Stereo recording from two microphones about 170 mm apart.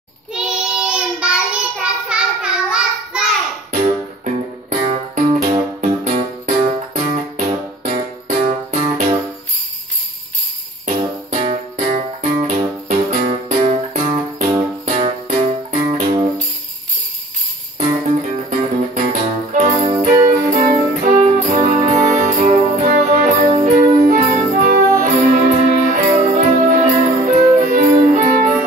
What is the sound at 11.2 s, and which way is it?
Music, 40° right (ahead or behind).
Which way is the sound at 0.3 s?
5° right (ahead or behind).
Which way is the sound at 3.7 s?
50° right (ahead or behind).